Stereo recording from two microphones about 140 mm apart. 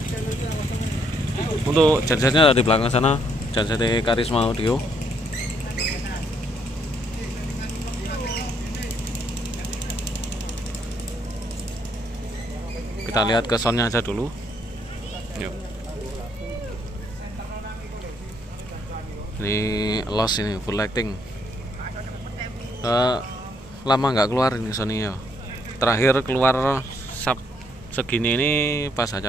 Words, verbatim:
Untuk gensetnya dari belakang sana, gensetnya Karisma Audio. Kita lihat ke soundnya aja dulu. Yuk. Ini loss ini full lighting. Uh, lama nggak keluar ini Sony ya. Terakhir keluar sub segini ini pas aja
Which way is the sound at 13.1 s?
30° left (ahead or behind).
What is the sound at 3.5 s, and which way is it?
Speech, 30° left (ahead or behind).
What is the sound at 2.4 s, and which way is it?
Speech, 45° left (ahead or behind).